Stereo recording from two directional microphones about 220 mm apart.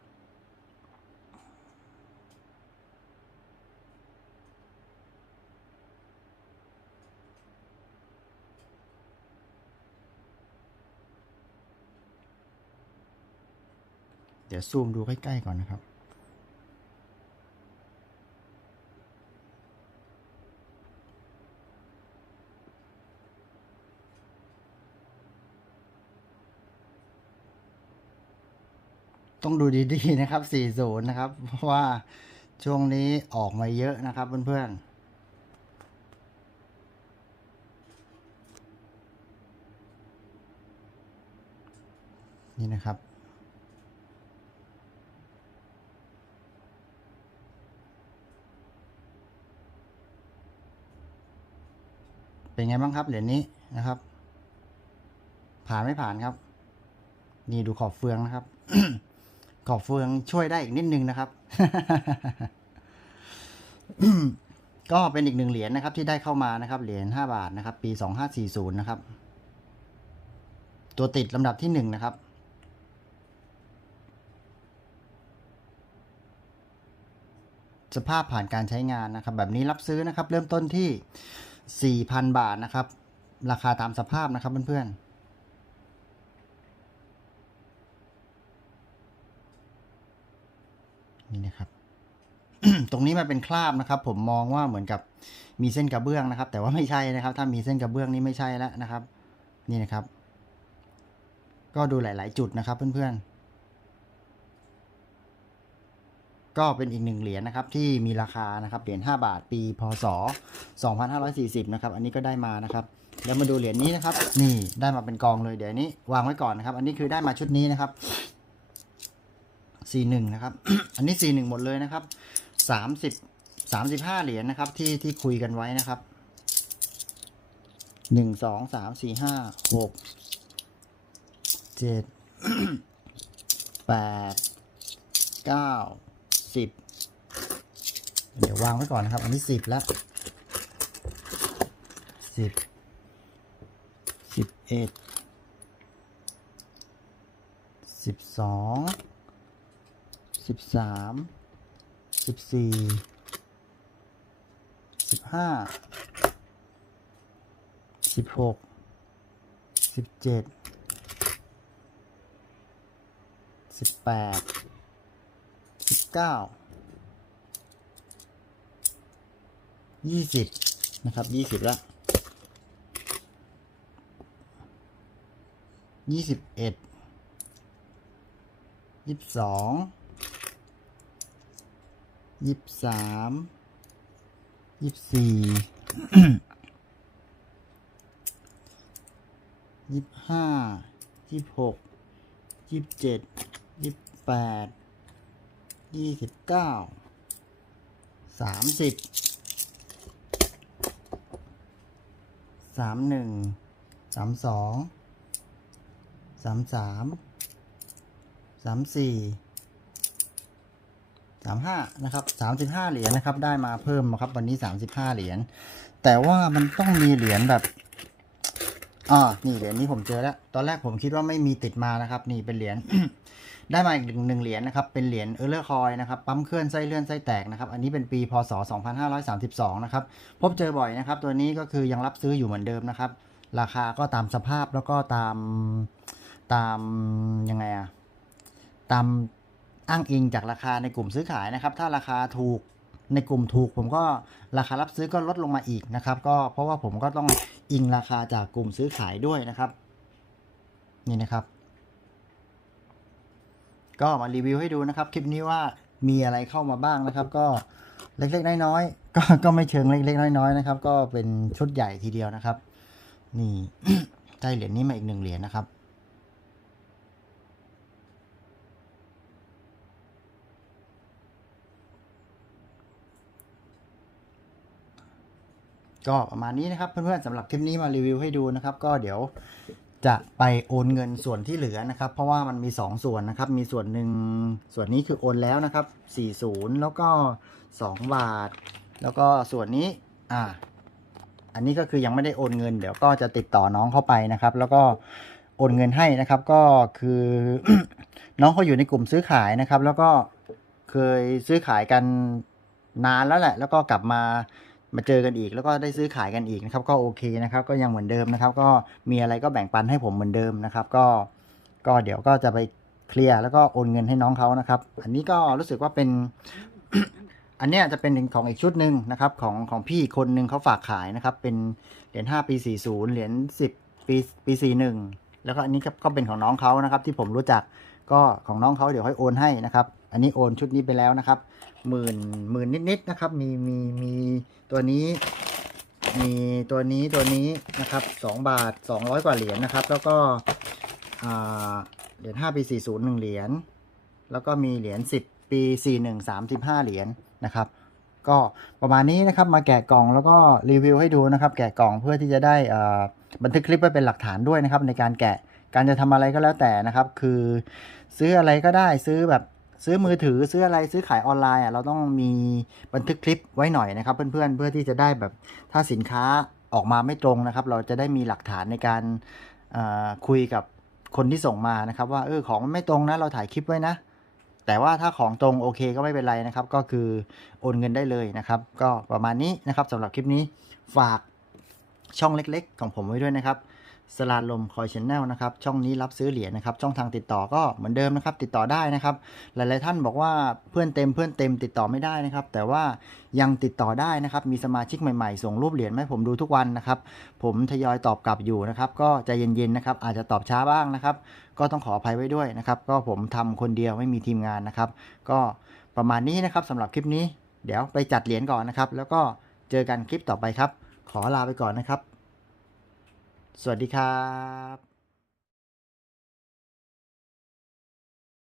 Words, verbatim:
เดี๋ยวซูมดูใกล้ๆก่อนนะครับต้องดูดีๆนะครับสี่สิบนะครับเพราะว่าช่วงนี้ออกมาเยอะนะครับเพื่อนๆนี่นะครับเป็นไงบ้างครับเหรียญนี้นะครับผ่านไม่ผ่านครับนี่ดูขอบเฟืองนะครับ ขอบเฟืองช่วยได้อีกนิดนึงนะครับ ก็เป็นอีกหนึ่งเหรียญนะครับที่ได้เข้ามานะครับเหรียญห้าบาทนะครับปีสองห้าสี่ศูนย์นะครับตัวติดลำดับที่หนึ่งนะครับสภาพผ่านการใช้งานนะครับแบบนี้รับซื้อนะครับเริ่มต้นที่ สี่พัน บาทนะครับราคาตามสภาพนะครับเพื่อนๆนี่นะครับ ตรงนี้มันเป็นคราบนะครับผมมองว่าเหมือนกับมีเส้นกระเบื้องนะครับแต่ว่าไม่ใช่นะครับถ้ามีเส้นกระเบื้องนี่ไม่ใช่แล้วนะครับนี่นะครับก็ดูหลายๆจุดนะครับเพื่อนๆก็เป็นอีกหนึ่งเหรียญนะครับที่มีราคานะครับเหรียญห้าบาทปีพ.ศ. สองพันห้าร้อยสี่สิบนะครับอันนี้ก็ได้มานะครับแล้วมาดูเหรียญนี้นะครับนี่ได้มาเป็นกองเลยเดี๋ยวนี้วางไว้ก่อนนะครับอันนี้คือได้มาชุดนี้นะครับสี่สิบเอ็ดนะครับ อันนี้สี่สิบเอ็ดหมดเลยนะครับสามสิบ สามสิบห้าเหรียญนะครับที่ที่คุยกันไว้นะครับหนึ่ง สอง สาม สี่ ห้า หก เจ็ด แปด เก้า สิบเดี๋ยววางไว้ก่อนนะครับอันนี้สิบแล้วสิบ สิบเอ็ด สิบสองสิบสาม สิบสี่ สิบห้า สิบหก สิบเจ็ด สิบแปด สิบเก้า ยี่สิบนะครับยี่สิบแล้วยี่สิบเอ็ด ยี่สิบสองยี่สิบสาม ยี่สิบสี่ ยี่สิบห้า ยี่สิบหก ยี่สิบเจ็ด ยี่สิบแปด ยี่สิบเก้า สามสิบ สามสิบเอ็ด สามสิบสอง สามสิบสาม สามสิบสี่ สามสิบห้านะครับสามสิบห้าเหรียญนะครับได้มาเพิ่มนะครับวันนี้สามสิบห้าเหรียญแต่ว่ามันต้องมีเหรียญแบบอ่านี่เหรียญนี้ผมเจอแล้วตอนแรกผมคิดว่าไม่มีติดมานะครับนี่เป็นเหรียญ ได้มาอีกหนึ่งเหรียญนะครับเป็นเหรียญเออร์เลอร์คอยนะครับปั๊มเคลื่อนไส้เลื่อนไส้แตกนะครับอันนี้เป็นปีพศสองพันห้าร้อยสามสิบสองนะครับพบเจอบ่อยนะครับตัวนี้ก็คือยังรับซื้ออยู่เหมือนเดิมนะครับราคาก็ตามสภาพแล้วก็ตามตามยังไงอะตามอ้างอิงจากราคาในกลุ่มซื้อขายนะครับถ้าราคาถูกในกลุ่มถูกผมก็ราคารับซื้อก็ลดลงมาอีกนะครับก็เพราะว่าผมก็ต้องอิงราคาจากกลุ่มซื้อขายด้วยนะครับนี่นะครับก็มารีวิวให้ดูนะครับคลิปนี้ว่ามีอะไรเข้ามาบ้างนะครับก็เล็กๆน้อยๆก็ก็ไม่เชิงเล็กๆน้อยๆนะครับก็เป็นชุดใหญ่ทีเดียวนะครับนี่ ได้เหรียญนี้มาอีกหนึ่งเหรียญนะครับก็ประมาณนี้นะครับเพื่อนๆสำหรับคลิปนี้มารีวิวให้ดูนะครับก็เดี๋ยวจะไปโอนเงินส่วนที่เหลือนะครับเพราะว่ามันมีสองส่วนนะครับมีส่วนหนึ่งส่วนนี้คือโอนแล้วนะครับสี่สิบแล้วก็สองบาทแล้วก็ส่วนนี้อ่าอันนี้ก็คือยังไม่ได้โอนเงินเดี๋ยวก็จะติดต่อน้องเข้าไปนะครับแล้วก็โอนเงินให้นะครับก็คือ น้องเขาอยู่ในกลุ่มซื้อขายนะครับแล้วก็เคยซื้อขายกันนานแล้วแหละแล้วก็กลับมามาเจอกันอีกแล้วก็ได้ซื้อขายกันอีกนะครับก็โอเคนะครับก็ยังเหมือนเดิมนะครับก็มีอะไรก็แบ่งปันให้ผมเหมือนเดิมนะครับก็ก็เดี๋ยวก็จะไปเคลียร์แล้วก็โอนเงินให้น้องเขานะครับอันนี้ก็รู้สึกว่าเป็น อันเนี้ยจะเป็นของอีกชุดหนึ่งนะครับของของพี่คนหนึ่งเขาฝากขายนะครับเป็นเหรียญห้าปีสี่สิบเหรียญสิบปีปีสี่สิบเอ็ดแล้วก็อันนี้ก็เป็นของน้องเขานะครับที่ผมรู้จักก็ของน้องเขาเดี๋ยวให้โอนให้นะครับอันนี้โอนชุดนี้ไปแล้วนะครับหมื่นหมื่นนิดๆนะครับมีมีมีตัวนี้มีตัวนี้ตัวนี้นะครับสองบาทสองร้อยกว่าเหรียญนะครับแล้วก็อ่าเหรียญห้าปีสี่สิบหนึ่งเหรียญแล้วก็มีเหรียญสิบปีสี่สิบเอ็ด สามสิบห้าเหรียญนะครับก็ประมาณนี้นะครับมาแกะกล่องแล้วก็รีวิวให้ดูนะครับแกะกล่องเพื่อที่จะได้อ่าบันทึกคลิปไว้เป็นหลักฐานด้วยนะครับในการแกะการจะทำอะไรก็แล้วแต่นะครับคือซื้ออะไรก็ได้ซื้อแบบซื้อมือถือซื้ออะไรซื้อขายออนไลน์อ่ะเราต้องมีบันทึกคลิปไว้หน่อยนะครับเพื่อนๆเพื่อที่จะได้แบบถ้าสินค้าออกมาไม่ตรงนะครับเราจะได้มีหลักฐานในการคุยกับคนที่ส่งมานะครับว่าเออของมันไม่ตรงนะเราถ่ายคลิปไว้นะแต่ว่าถ้าของตรงโอเคก็ไม่เป็นไรนะครับก็คือโอนเงินได้เลยนะครับก็ประมาณนี้นะครับสำหรับคลิปนี้ฝากช่องเล็กๆของผมไว้ด้วยนะครับสลาลมคอย Channel นะครับช่องนี้รับซื้อเหรียญนะครับช่องทางติดต่อก็เหมือนเดิมนะครับติดต่อได้นะครับหลายๆท่านบอกว่าเพื่อนเต็มเพื่อนเต็มติดต่อไม่ได้นะครับแต่ว่ายังติดต่อได้นะครับมีสมาชิกใหม่ๆส่งรูปเหรียญให้ผมดูทุกวันนะครับผมทยอยตอบกลับอยู่นะครับก็ใจเย็นๆนะครับอาจจะตอบช้าบ้างนะครับก็ต้องขออภัยไว้ด้วยนะครับก็ผมทำคนเดียวไม่มีทีมงานนะครับก็ประมาณนี้นะครับสำหรับคลิปนี้เดี๋ยวไปจัดเหรียญก่อนนะครับแล้วก็เจอกันคลิปต่อไปครับขอลาไปก่อนนะครับสวัสดีครับ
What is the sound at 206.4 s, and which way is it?
Speech, 15° left (ahead or behind).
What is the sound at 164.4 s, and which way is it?
Speech, 5° left (ahead or behind).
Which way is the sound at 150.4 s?
25° left (ahead or behind).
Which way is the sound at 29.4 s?
5° left (ahead or behind).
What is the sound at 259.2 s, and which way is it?
Speech, centre (ahead or behind).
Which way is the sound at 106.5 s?
Centre (ahead or behind).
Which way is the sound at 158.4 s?
20° left (ahead or behind).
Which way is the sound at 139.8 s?
10° left (ahead or behind).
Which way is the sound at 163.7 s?
15° left (ahead or behind).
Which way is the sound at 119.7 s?
5° left (ahead or behind).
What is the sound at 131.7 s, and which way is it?
Throat clearing, 10° left (ahead or behind).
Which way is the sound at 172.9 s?
10° left (ahead or behind).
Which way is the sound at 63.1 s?
Centre (ahead or behind).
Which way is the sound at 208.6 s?
15° left (ahead or behind).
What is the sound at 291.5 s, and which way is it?
Speech, 10° left (ahead or behind).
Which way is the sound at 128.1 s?
25° left (ahead or behind).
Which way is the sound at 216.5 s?
5° right (ahead or behind).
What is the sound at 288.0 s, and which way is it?
Speech, centre (ahead or behind).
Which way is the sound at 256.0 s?
15° left (ahead or behind).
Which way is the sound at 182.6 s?
25° left (ahead or behind).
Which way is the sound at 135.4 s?
25° left (ahead or behind).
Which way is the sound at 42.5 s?
5° left (ahead or behind).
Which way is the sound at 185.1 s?
5° left (ahead or behind).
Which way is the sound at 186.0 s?
5° right (ahead or behind).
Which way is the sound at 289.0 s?
20° right (ahead or behind).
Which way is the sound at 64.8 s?
5° left (ahead or behind).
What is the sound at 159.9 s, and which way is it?
Speech, 10° left (ahead or behind).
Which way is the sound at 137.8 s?
20° left (ahead or behind).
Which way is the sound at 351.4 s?
5° left (ahead or behind).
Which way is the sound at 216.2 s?
25° right (ahead or behind).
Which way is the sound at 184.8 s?
15° left (ahead or behind).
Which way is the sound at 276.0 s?
Centre (ahead or behind).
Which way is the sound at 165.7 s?
10° left (ahead or behind).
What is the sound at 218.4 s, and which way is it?
Crushing, 10° right (ahead or behind).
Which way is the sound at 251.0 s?
5° left (ahead or behind).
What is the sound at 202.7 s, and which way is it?
Speech, 10° left (ahead or behind).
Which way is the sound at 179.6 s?
30° left (ahead or behind).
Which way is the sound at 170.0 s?
10° left (ahead or behind).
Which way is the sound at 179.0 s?
10° left (ahead or behind).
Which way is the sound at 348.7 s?
20° left (ahead or behind).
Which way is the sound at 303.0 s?
5° left (ahead or behind).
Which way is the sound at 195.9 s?
25° left (ahead or behind).